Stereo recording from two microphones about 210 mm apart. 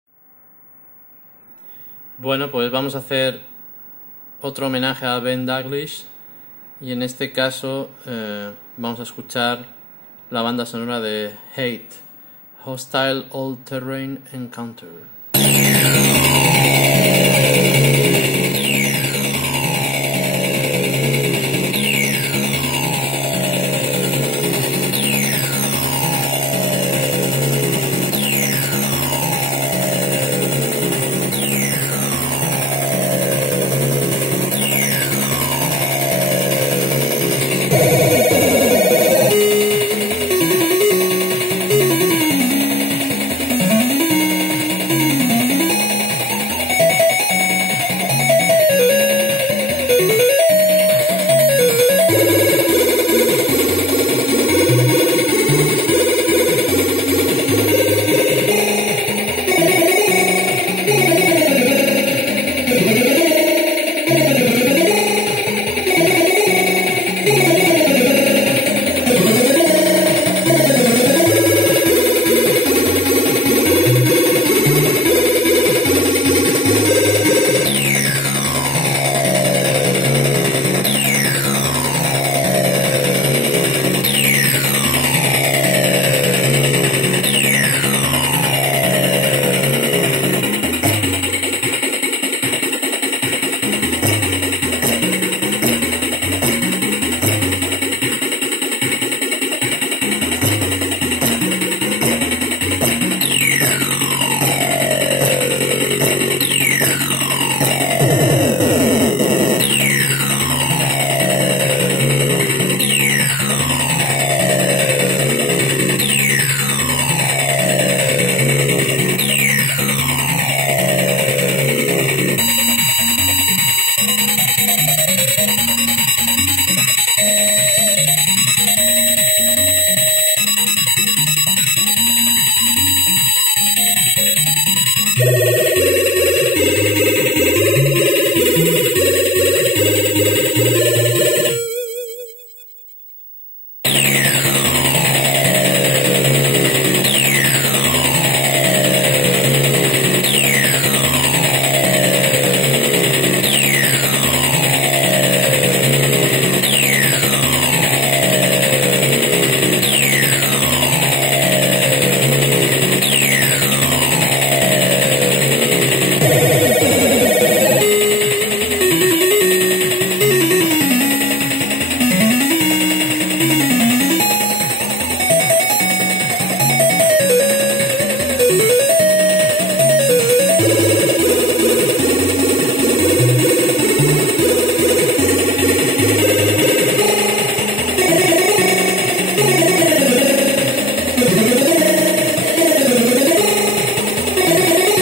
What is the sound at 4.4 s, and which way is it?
Speech, 15° left (ahead or behind).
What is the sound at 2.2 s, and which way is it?
Speech, 10° left (ahead or behind).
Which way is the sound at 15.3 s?
25° right (ahead or behind).